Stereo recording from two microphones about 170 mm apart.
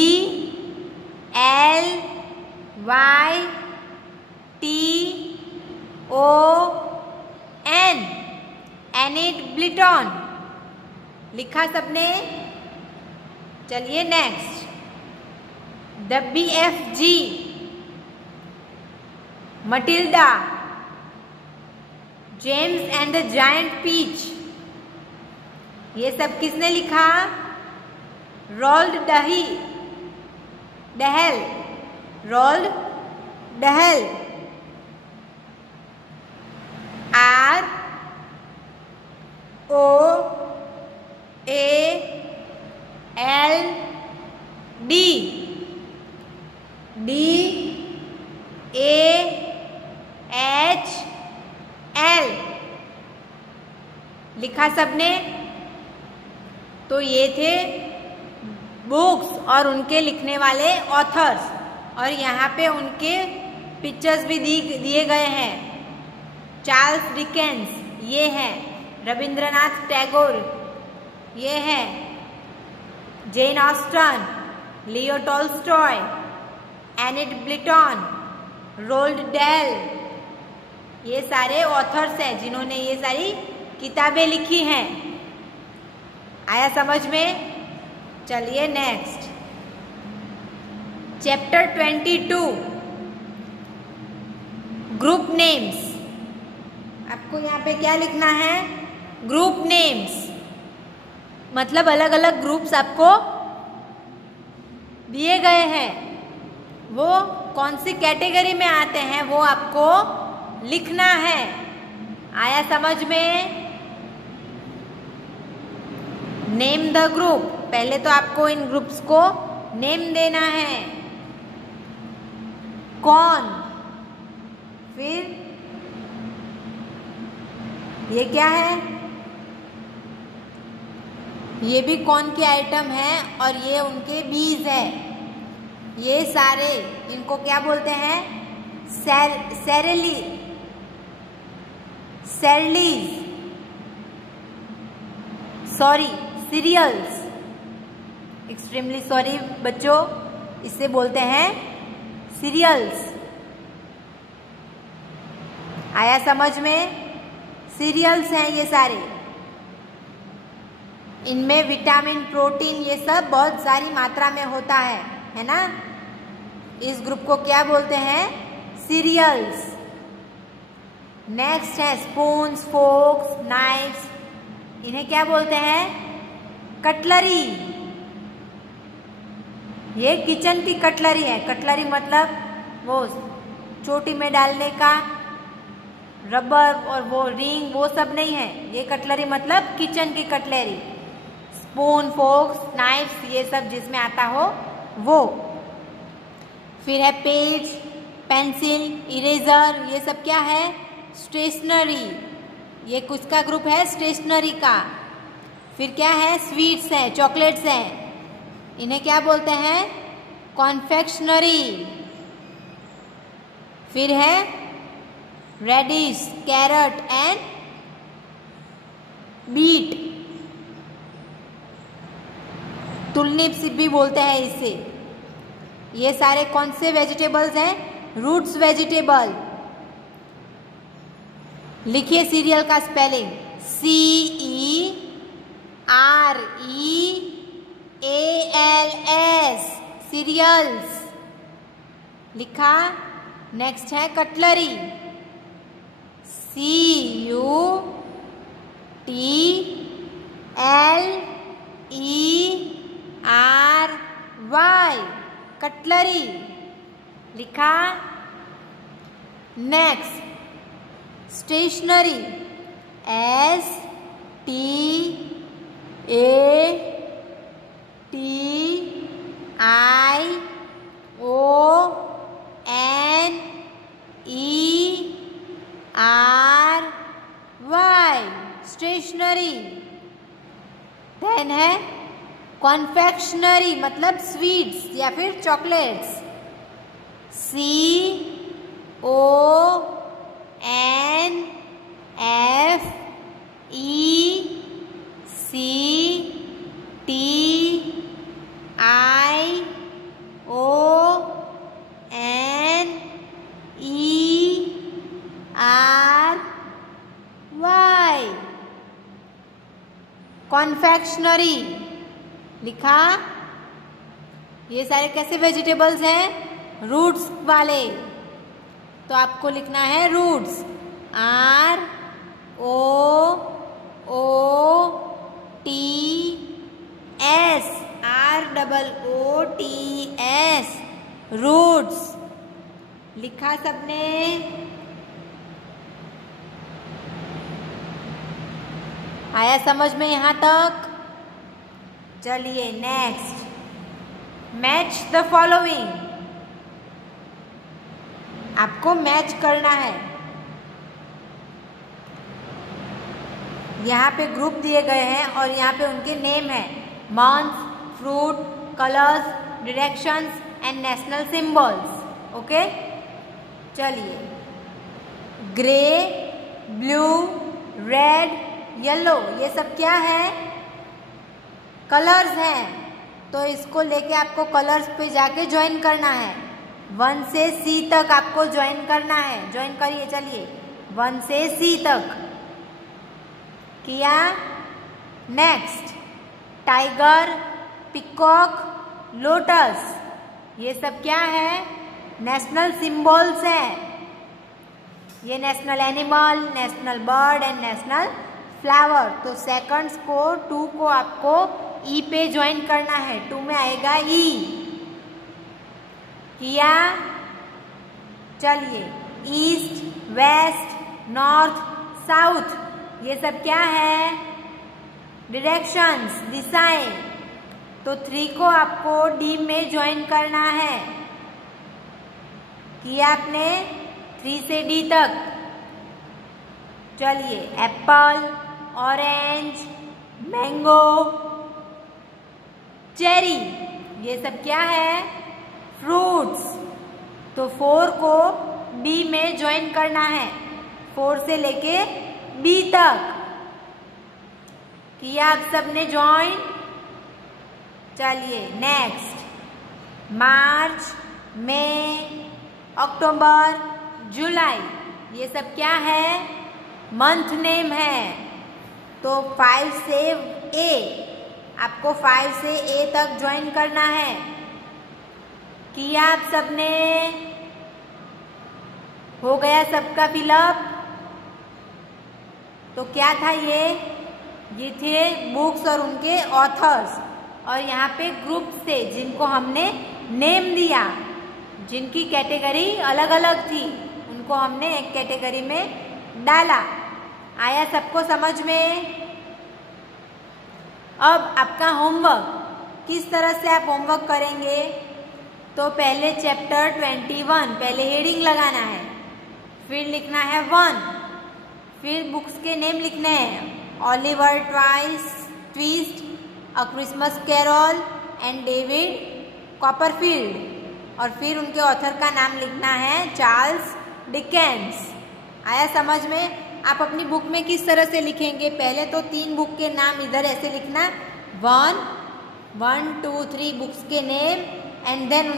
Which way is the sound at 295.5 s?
35° left (ahead or behind).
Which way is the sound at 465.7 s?
10° left (ahead or behind).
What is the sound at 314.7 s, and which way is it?
A woman's voice, 30° left (ahead or behind).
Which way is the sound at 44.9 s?
Centre (ahead or behind).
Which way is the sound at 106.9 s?
5° left (ahead or behind).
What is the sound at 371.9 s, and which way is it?
A woman's voice, 20° left (ahead or behind).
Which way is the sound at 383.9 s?
15° left (ahead or behind).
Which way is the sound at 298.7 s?
30° left (ahead or behind).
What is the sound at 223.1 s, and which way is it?
A woman's voice, 25° left (ahead or behind).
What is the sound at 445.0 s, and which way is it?
A woman's voice, 10° left (ahead or behind).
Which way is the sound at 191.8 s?
10° left (ahead or behind).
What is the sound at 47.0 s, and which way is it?
Speech, 10° right (ahead or behind).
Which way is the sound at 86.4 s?
15° left (ahead or behind).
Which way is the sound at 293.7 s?
35° left (ahead or behind).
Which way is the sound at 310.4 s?
15° left (ahead or behind).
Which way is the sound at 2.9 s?
10° right (ahead or behind).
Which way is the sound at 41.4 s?
Centre (ahead or behind).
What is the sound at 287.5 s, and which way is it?
Child singing, 35° left (ahead or behind).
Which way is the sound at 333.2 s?
35° left (ahead or behind).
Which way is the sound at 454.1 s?
10° left (ahead or behind).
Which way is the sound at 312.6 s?
30° left (ahead or behind).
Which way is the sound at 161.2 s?
20° left (ahead or behind).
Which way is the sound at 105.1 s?
5° left (ahead or behind).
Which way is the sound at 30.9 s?
5° left (ahead or behind).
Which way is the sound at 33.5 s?
15° left (ahead or behind).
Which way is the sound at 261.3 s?
25° left (ahead or behind).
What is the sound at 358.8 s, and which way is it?
A woman's voice, 5° left (ahead or behind).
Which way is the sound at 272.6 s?
30° left (ahead or behind).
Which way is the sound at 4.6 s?
5° left (ahead or behind).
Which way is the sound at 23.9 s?
10° left (ahead or behind).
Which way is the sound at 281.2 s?
30° left (ahead or behind).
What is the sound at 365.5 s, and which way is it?
A woman's voice, 20° left (ahead or behind).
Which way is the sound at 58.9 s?
5° left (ahead or behind).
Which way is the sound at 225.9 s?
30° left (ahead or behind).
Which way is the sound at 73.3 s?
10° left (ahead or behind).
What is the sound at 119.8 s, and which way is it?
A woman's voice, 10° left (ahead or behind).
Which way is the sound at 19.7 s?
10° left (ahead or behind).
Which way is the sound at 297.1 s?
35° left (ahead or behind).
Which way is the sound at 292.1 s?
30° left (ahead or behind).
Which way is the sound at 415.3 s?
15° left (ahead or behind).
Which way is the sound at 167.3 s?
20° left (ahead or behind).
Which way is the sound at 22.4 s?
10° left (ahead or behind).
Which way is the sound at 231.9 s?
30° left (ahead or behind).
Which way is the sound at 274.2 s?
30° left (ahead or behind).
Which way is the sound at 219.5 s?
20° left (ahead or behind).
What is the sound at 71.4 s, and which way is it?
A woman's voice, centre (ahead or behind).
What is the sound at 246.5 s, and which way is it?
Child singing, 30° left (ahead or behind).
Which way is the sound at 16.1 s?
5° left (ahead or behind).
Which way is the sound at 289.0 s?
30° left (ahead or behind).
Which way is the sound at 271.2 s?
30° left (ahead or behind).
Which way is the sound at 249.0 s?
25° left (ahead or behind).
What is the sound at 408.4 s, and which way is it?
A woman's voice, 15° left (ahead or behind).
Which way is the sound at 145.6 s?
10° left (ahead or behind).